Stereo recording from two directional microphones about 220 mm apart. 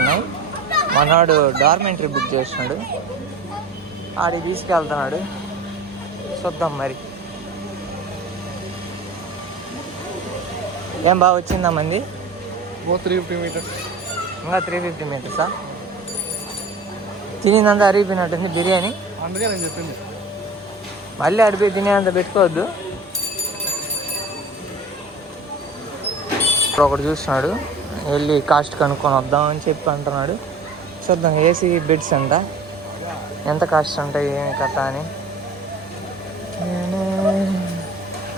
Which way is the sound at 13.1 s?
45° right (ahead or behind).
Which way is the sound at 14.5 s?
10° right (ahead or behind).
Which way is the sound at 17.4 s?
25° right (ahead or behind).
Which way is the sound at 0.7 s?
40° right (ahead or behind).